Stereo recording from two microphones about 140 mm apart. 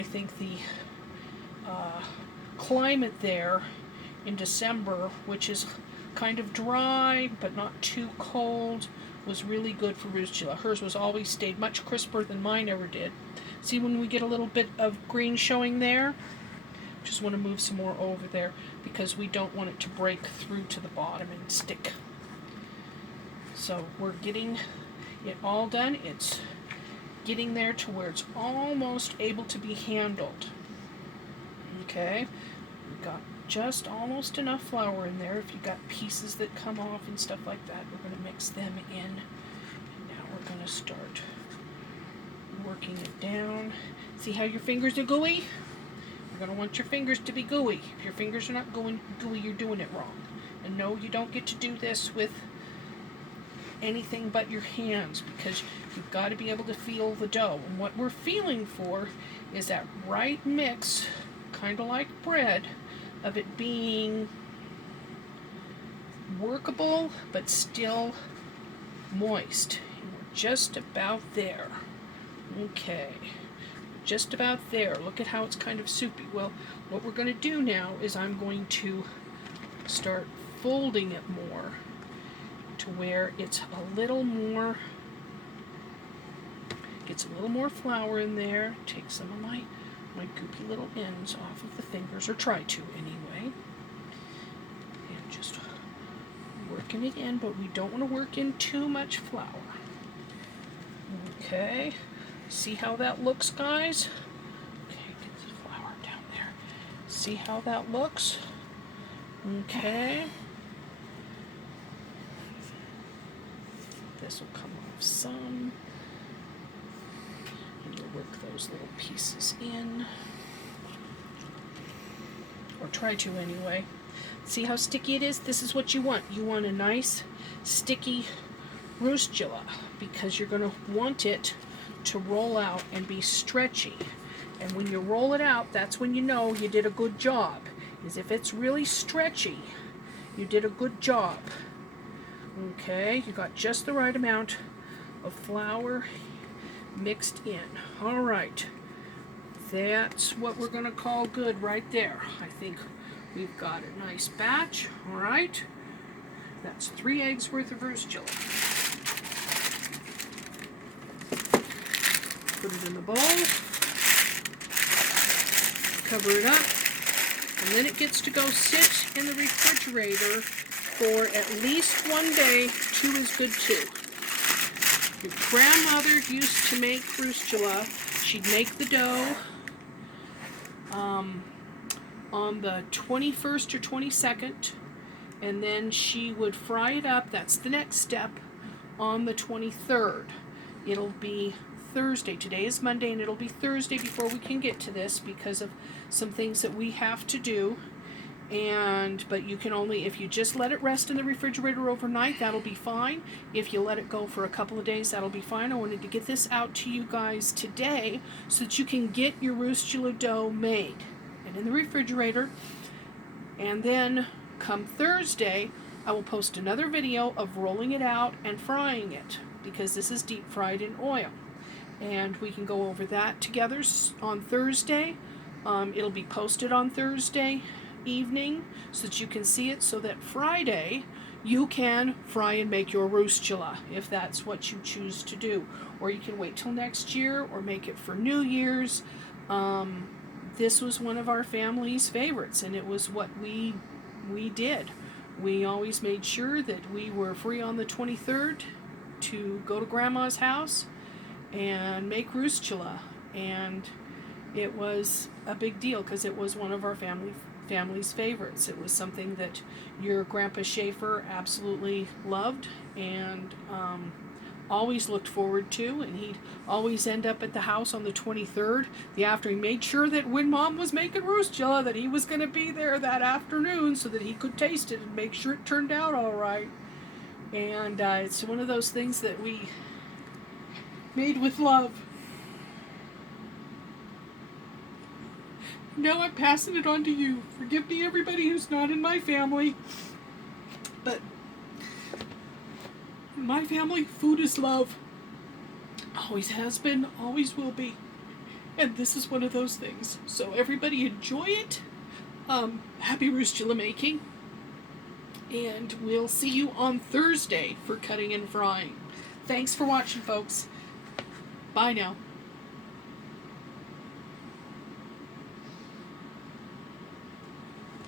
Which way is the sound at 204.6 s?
50° left (ahead or behind).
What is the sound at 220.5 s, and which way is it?
Speech, 40° left (ahead or behind).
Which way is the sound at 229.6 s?
50° left (ahead or behind).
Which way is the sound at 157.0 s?
30° left (ahead or behind).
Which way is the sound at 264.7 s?
45° left (ahead or behind).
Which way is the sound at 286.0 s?
40° left (ahead or behind).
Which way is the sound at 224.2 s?
35° left (ahead or behind).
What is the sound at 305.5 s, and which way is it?
Speech, 35° left (ahead or behind).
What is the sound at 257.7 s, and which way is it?
Speech, 45° left (ahead or behind).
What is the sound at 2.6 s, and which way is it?
Speech, 35° left (ahead or behind).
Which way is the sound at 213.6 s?
50° left (ahead or behind).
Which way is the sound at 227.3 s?
45° left (ahead or behind).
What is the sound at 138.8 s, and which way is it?
Speech, 50° left (ahead or behind).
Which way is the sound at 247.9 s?
55° left (ahead or behind).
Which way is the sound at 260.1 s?
40° left (ahead or behind).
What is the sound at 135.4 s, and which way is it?
Speech, 30° left (ahead or behind).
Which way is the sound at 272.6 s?
35° left (ahead or behind).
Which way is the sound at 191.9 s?
50° left (ahead or behind).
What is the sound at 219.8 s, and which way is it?
Speech, 60° left (ahead or behind).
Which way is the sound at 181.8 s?
45° left (ahead or behind).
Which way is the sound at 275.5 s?
35° left (ahead or behind).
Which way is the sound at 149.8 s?
35° left (ahead or behind).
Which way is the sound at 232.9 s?
35° left (ahead or behind).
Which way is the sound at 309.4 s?
25° left (ahead or behind).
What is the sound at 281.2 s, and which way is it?
Speech, 30° left (ahead or behind).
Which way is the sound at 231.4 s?
40° left (ahead or behind).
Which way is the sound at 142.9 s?
40° left (ahead or behind).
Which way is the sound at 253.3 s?
45° left (ahead or behind).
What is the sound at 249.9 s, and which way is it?
Speech, 45° left (ahead or behind).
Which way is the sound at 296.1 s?
35° left (ahead or behind).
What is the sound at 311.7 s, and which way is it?
Speech, 40° left (ahead or behind).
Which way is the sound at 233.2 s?
50° left (ahead or behind).